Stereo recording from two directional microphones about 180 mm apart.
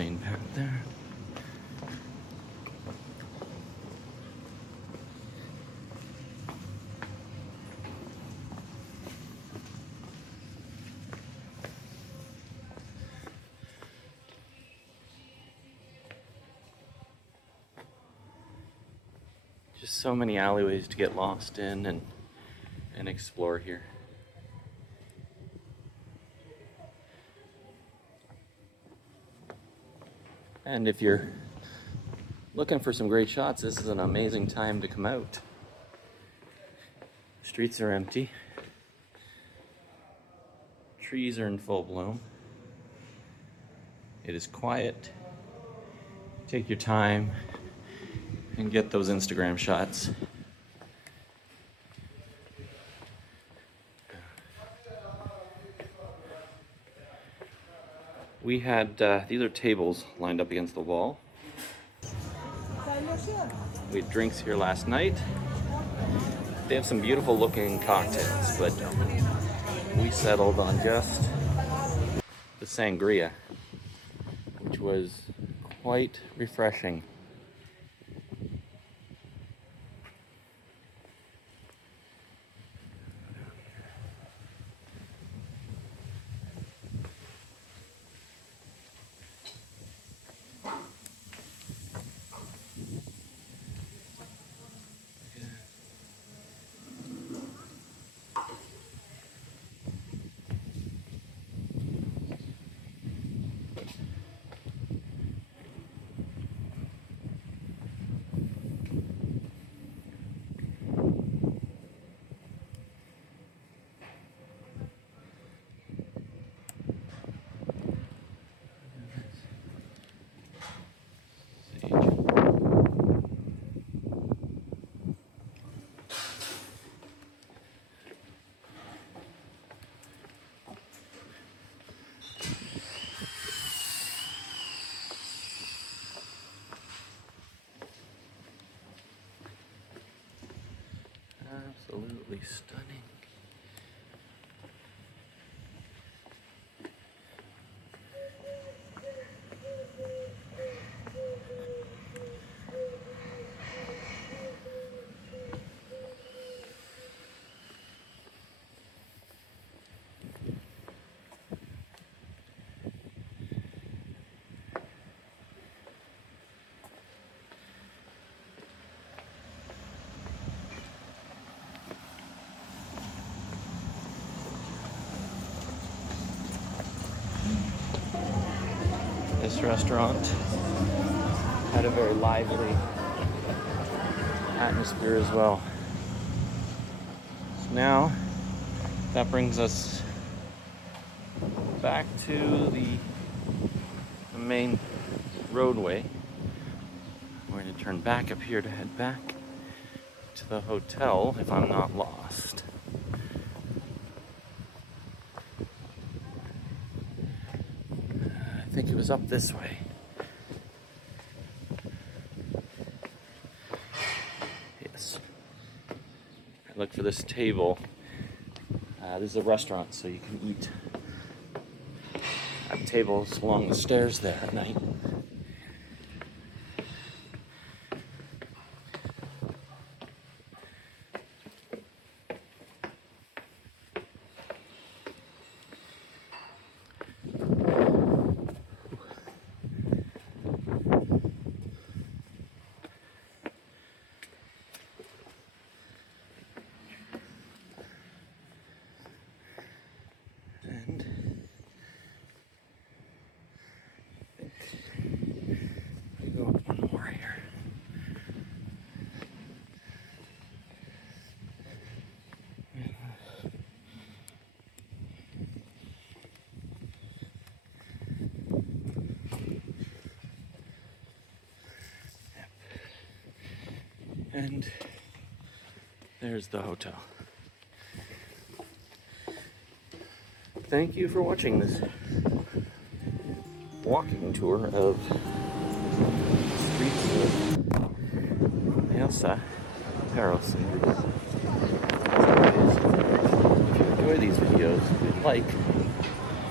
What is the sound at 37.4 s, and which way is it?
Speech, 15° right (ahead or behind).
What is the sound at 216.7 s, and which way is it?
Speech, centre (ahead or behind).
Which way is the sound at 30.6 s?
25° right (ahead or behind).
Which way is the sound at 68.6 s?
Centre (ahead or behind).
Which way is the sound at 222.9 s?
20° right (ahead or behind).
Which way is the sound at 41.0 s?
10° right (ahead or behind).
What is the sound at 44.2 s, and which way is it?
Speech, 5° right (ahead or behind).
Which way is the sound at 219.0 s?
30° right (ahead or behind).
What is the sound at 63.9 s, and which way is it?
Speech, centre (ahead or behind).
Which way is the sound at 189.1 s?
Centre (ahead or behind).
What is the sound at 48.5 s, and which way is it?
Speech, 5° right (ahead or behind).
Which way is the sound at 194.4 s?
Centre (ahead or behind).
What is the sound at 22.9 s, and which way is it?
Speech, 5° left (ahead or behind).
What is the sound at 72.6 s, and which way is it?
Speech, centre (ahead or behind).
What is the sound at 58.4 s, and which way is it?
Speech, 5° right (ahead or behind).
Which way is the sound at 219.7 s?
20° right (ahead or behind).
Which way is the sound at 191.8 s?
10° left (ahead or behind).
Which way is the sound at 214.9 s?
25° right (ahead or behind).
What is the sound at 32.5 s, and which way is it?
Speech, 25° right (ahead or behind).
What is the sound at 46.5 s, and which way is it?
Speech, 5° right (ahead or behind).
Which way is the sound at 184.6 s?
25° right (ahead or behind).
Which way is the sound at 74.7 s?
25° left (ahead or behind).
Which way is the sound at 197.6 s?
10° left (ahead or behind).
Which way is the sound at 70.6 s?
15° left (ahead or behind).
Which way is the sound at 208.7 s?
20° right (ahead or behind).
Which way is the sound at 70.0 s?
5° left (ahead or behind).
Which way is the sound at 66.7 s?
5° left (ahead or behind).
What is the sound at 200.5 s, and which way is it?
Speech, 10° left (ahead or behind).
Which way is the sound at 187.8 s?
15° right (ahead or behind).